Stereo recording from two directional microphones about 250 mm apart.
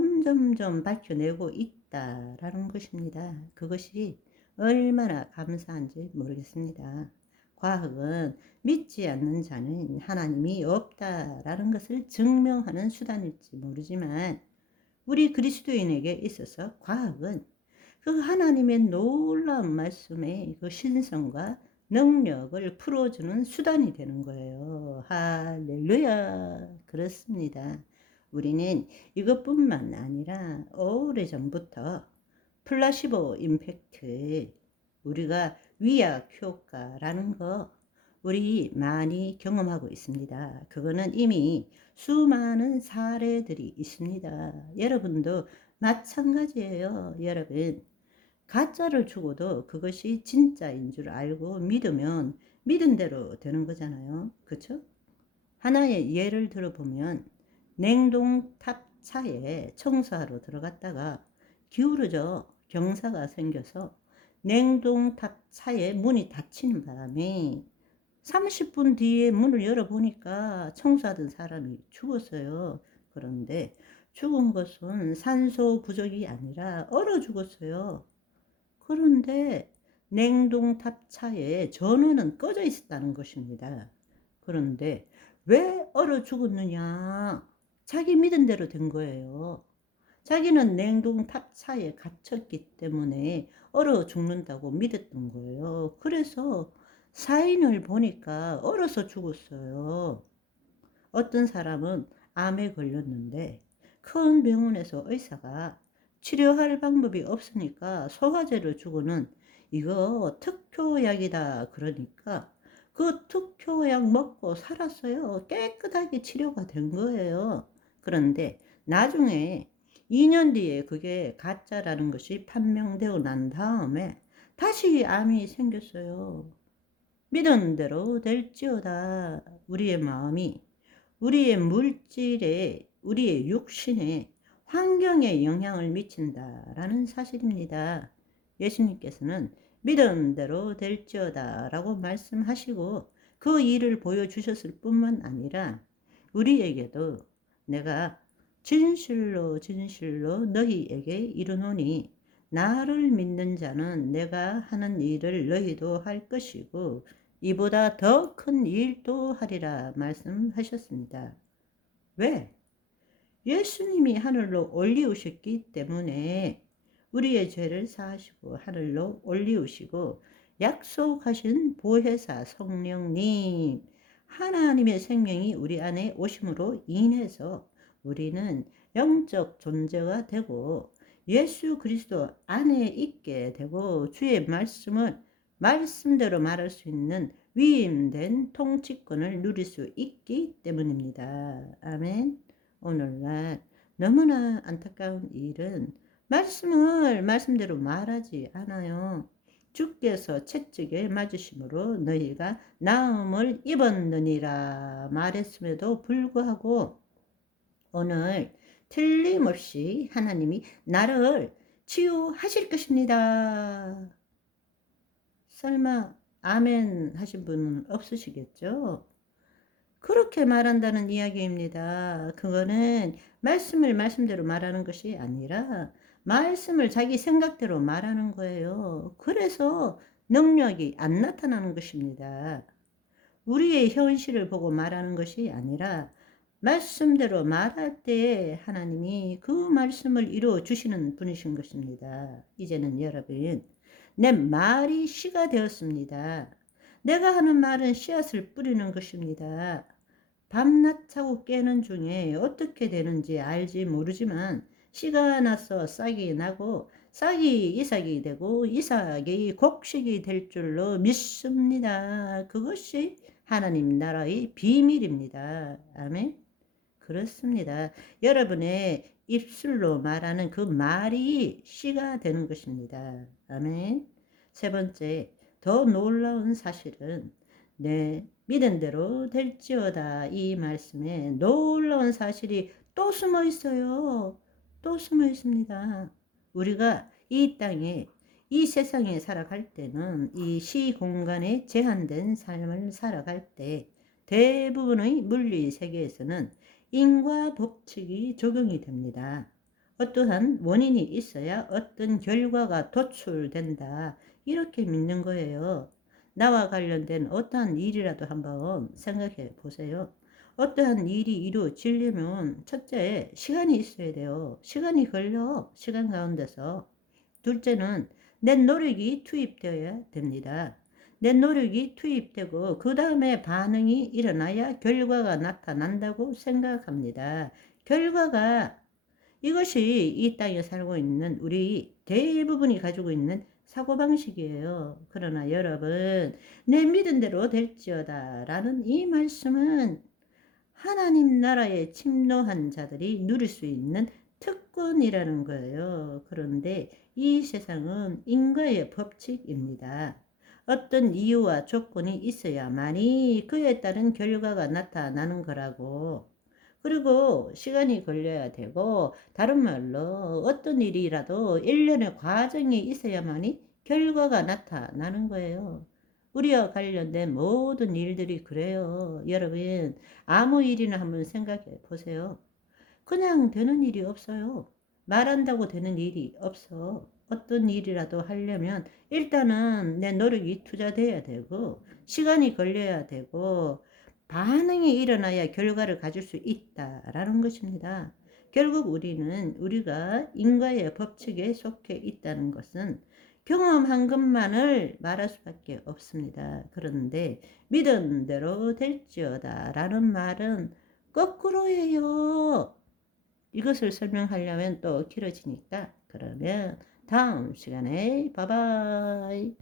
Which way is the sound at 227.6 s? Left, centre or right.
Left.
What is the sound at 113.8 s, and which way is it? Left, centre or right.
Speech, left.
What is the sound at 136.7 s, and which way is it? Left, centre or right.
Speech, left.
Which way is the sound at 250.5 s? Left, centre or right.
Left.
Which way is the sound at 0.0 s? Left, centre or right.
Left.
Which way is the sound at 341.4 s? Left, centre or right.
Left.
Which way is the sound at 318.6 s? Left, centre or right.
Left.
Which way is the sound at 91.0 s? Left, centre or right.
Left.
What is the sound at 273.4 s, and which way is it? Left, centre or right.
Speech, left.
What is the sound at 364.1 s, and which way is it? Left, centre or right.
Speech, left.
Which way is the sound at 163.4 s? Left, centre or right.
Left.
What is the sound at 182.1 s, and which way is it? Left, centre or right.
Speech, left.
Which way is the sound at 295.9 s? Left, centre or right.
Left.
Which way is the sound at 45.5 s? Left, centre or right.
Left.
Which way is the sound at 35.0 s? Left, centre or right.
Left.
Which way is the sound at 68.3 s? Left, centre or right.
Left.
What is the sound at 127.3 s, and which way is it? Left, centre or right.
Speech, left.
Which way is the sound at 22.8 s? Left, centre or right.
Left.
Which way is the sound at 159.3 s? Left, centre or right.
Left.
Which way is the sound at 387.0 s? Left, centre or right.
Left.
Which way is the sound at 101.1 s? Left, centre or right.
Left.